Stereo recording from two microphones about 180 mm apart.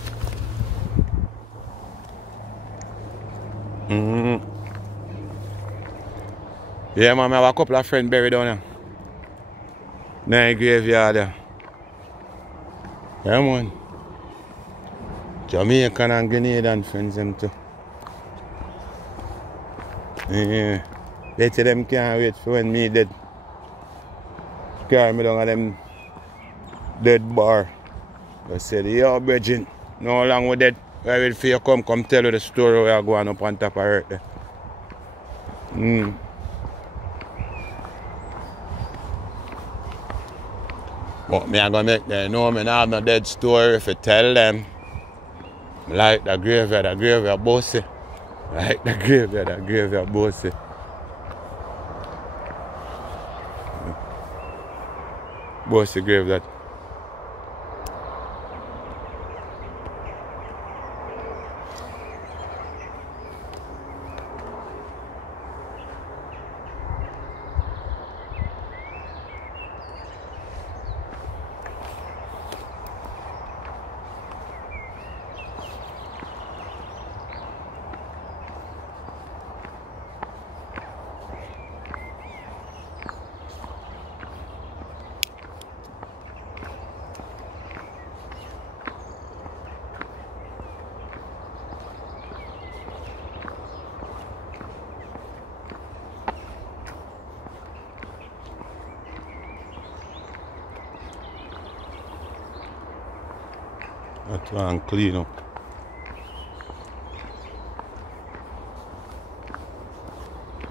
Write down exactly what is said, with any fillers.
Mm-hmm. Yeah, man, I have a couple of friends buried down here. Nine graveyard there. Yeah, man. Jamaican and Grenadian friends them too. Yeah. They say them can't wait for when me dead. Carry me down at them dead bar. They said, yo, Bridging, no long with dead. I wait for you come, come tell you the story where you're going up on top of earth there. Mm. But me I'm gonna make them know me not have no dead story if I tell them. Like the graveyard, the graveyard bossy. Like the graveyard, the graveyard bossy. Bossy graveyard. Try and clean up.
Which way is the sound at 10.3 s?
10° right (ahead or behind).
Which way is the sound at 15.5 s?
Centre (ahead or behind).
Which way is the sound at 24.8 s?
25° right (ahead or behind).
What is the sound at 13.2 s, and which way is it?
Speech, 10° right (ahead or behind).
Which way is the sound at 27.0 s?
15° right (ahead or behind).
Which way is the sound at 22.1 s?
20° right (ahead or behind).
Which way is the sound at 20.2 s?
15° right (ahead or behind).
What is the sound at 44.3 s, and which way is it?
Speech, centre (ahead or behind).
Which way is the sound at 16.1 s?
20° right (ahead or behind).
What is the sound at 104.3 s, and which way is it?
Speech, 5° right (ahead or behind).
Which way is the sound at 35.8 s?
15° right (ahead or behind).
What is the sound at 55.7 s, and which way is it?
Speech, 10° right (ahead or behind).